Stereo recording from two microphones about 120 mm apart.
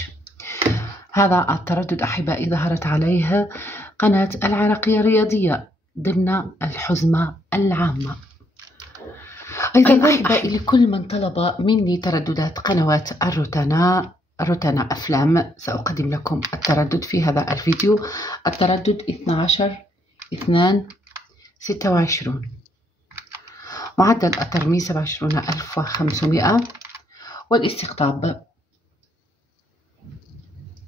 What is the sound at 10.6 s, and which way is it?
Speech, 40° left (ahead or behind).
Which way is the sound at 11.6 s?
40° left (ahead or behind).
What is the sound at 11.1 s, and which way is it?
Speech, 60° left (ahead or behind).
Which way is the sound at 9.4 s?
25° left (ahead or behind).